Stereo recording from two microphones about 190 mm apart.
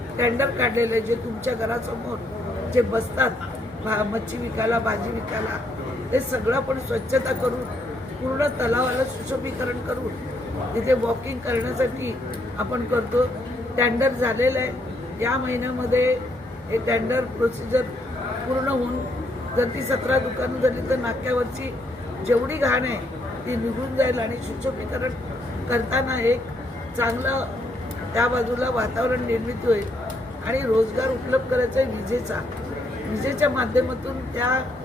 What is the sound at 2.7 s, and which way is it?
A woman's voice, 15° right (ahead or behind).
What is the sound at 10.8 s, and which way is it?
A woman's voice, 15° right (ahead or behind).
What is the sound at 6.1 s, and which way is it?
A woman's voice, 10° right (ahead or behind).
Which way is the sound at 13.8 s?
15° right (ahead or behind).